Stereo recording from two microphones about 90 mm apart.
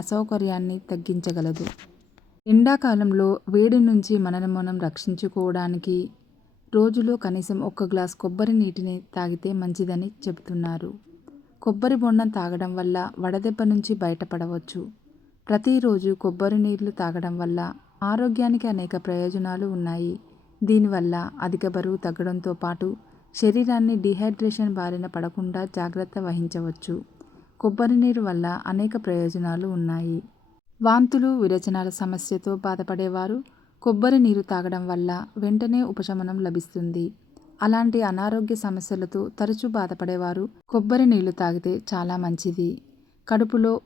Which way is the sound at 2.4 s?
35° left (ahead or behind).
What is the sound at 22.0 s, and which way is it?
A woman's voice, 30° left (ahead or behind).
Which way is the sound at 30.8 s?
40° left (ahead or behind).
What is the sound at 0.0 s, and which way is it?
A woman's voice, 35° left (ahead or behind).